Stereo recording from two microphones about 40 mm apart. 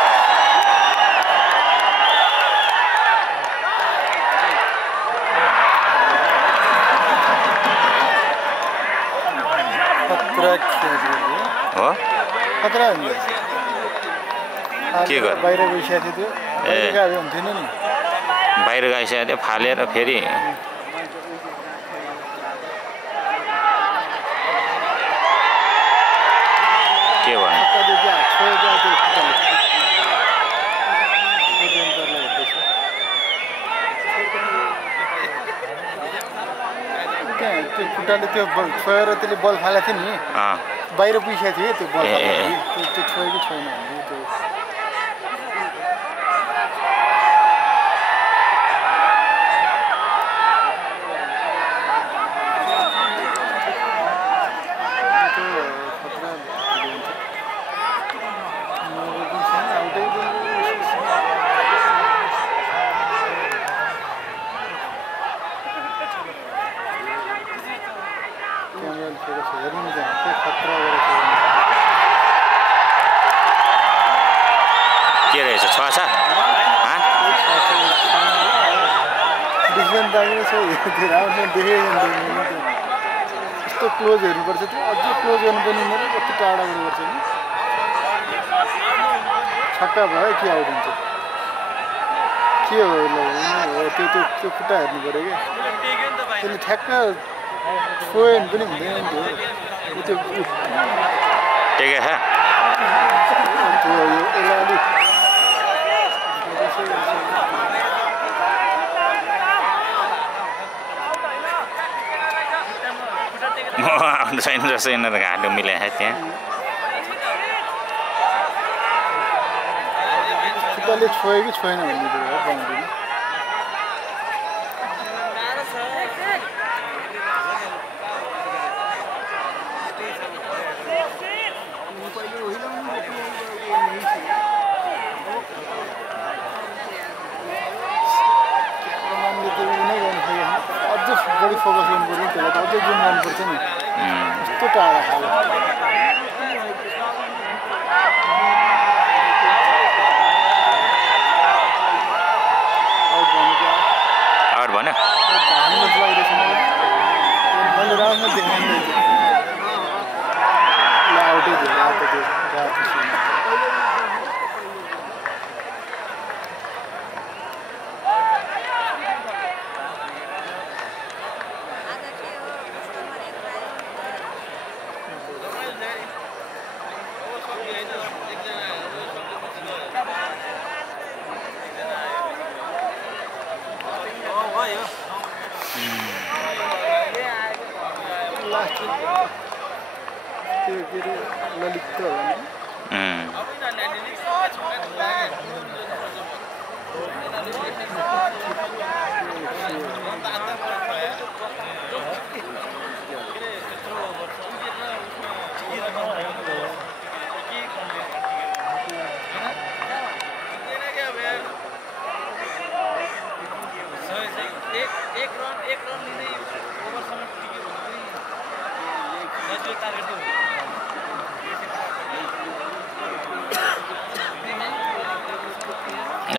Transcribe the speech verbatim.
Patrak Ha? Patrak mı? के गर्नु बाहिर गइसकेको थियो ए गाडी हुन्थेन नि बाहिर गइसकेको थियो फालेर फेरि के भन्नु त्यो खुट्टाले त्यो छोएर त्यसले बल फालेको थियो नि बाहिर पुगेको थियो त्यो बल त्यो छोएको छैन त्यो के रहेछ छ छ हाँ डिफरेंट दागिने छ त्यो राम्रो देखेको यस्तो क्लोज हेर्नुपर्छ त्यो अझै क्लोज गर्नुपर्ने मेरो कति टाढाबाट गर्छ नि छक्का भयो के आउँछ के हो ल त्यो त्यो त्यो खुट्टा हेर्नु पर्यो के त्यसले ठ्याक्क फोइन पनि हुँदैन त्यो त्यो ठीक है त्यो यो एलाली छैन जस्तो यिनीहरू घाटो मिलाएको छ त्यहाँ खुट्टाले छोयो कि छोएन भन्ने कुरो हो बाउन्ड्री बड़ी फोकस गर्नु पर्यो त्यसलाई त अझै जुम गर्नुपर्छ नि यस्तो टाढा खाले आउट भन्यो मैले राम्रो देखेँ ल आउटै दियो आउट दियो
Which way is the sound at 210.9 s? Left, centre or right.
Centre.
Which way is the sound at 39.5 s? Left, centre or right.
Right.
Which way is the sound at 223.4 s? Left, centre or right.
Left.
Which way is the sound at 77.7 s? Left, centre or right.
Right.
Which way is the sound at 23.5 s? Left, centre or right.
Centre.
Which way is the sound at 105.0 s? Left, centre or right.
Right.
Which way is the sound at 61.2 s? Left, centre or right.
Centre.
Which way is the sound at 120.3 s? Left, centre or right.
Left.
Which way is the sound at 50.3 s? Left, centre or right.
Centre.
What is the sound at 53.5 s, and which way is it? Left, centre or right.
Run, centre.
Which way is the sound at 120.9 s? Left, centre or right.
Right.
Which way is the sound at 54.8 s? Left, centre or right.
Centre.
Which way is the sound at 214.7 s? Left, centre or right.
Centre.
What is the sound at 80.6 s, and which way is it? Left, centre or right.
Speech, right.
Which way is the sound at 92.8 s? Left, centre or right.
Right.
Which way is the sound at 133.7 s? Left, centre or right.
Centre.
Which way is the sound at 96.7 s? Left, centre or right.
Right.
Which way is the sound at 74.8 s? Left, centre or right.
Centre.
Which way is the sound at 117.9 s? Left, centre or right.
Centre.